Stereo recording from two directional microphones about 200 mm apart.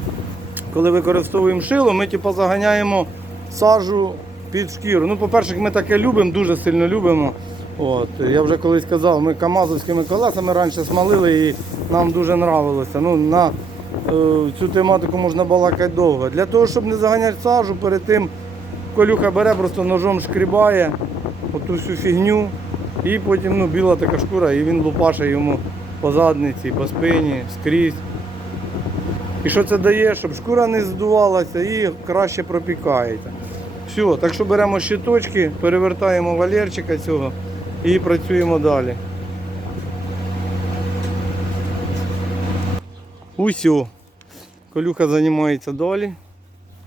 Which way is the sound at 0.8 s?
10° right (ahead or behind).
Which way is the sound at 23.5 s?
5° right (ahead or behind).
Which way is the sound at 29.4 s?
10° right (ahead or behind).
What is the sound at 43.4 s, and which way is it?
Speech, 5° left (ahead or behind).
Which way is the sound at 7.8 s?
25° right (ahead or behind).